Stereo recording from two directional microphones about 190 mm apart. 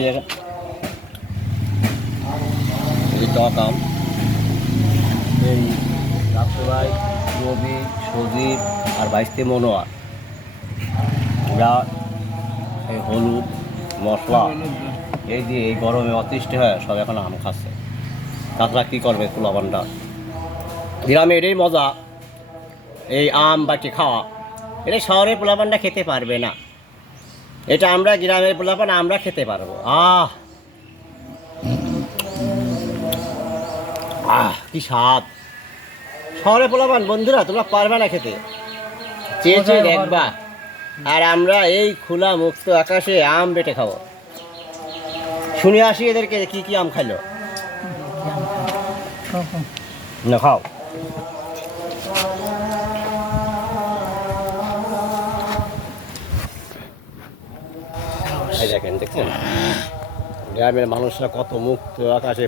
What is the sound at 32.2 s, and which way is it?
Music, 30° left (ahead or behind).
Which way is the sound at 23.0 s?
30° left (ahead or behind).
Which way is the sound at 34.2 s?
30° left (ahead or behind).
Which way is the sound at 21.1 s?
30° left (ahead or behind).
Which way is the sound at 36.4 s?
25° left (ahead or behind).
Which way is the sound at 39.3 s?
25° left (ahead or behind).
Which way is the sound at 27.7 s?
30° left (ahead or behind).